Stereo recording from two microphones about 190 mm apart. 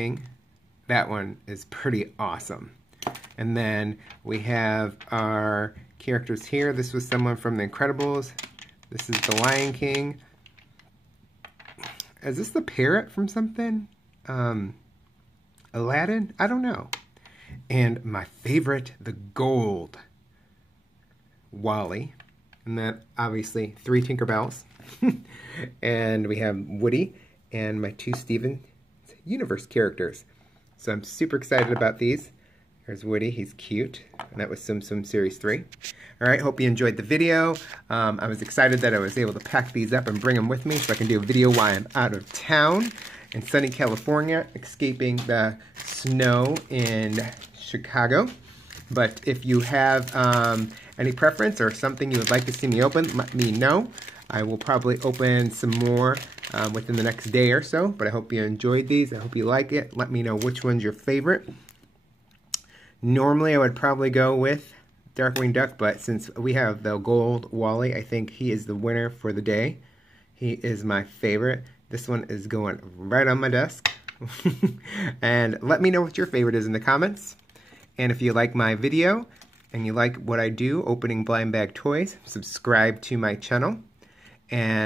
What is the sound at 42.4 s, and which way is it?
Speech, centre (ahead or behind).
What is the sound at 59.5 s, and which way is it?
Speech, 10° right (ahead or behind).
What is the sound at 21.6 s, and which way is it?
Speech, centre (ahead or behind).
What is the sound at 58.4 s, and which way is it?
Speech, 30° right (ahead or behind).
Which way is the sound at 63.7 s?
10° left (ahead or behind).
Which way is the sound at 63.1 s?
Centre (ahead or behind).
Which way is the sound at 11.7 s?
Centre (ahead or behind).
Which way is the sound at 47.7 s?
Centre (ahead or behind).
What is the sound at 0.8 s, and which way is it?
Speech, centre (ahead or behind).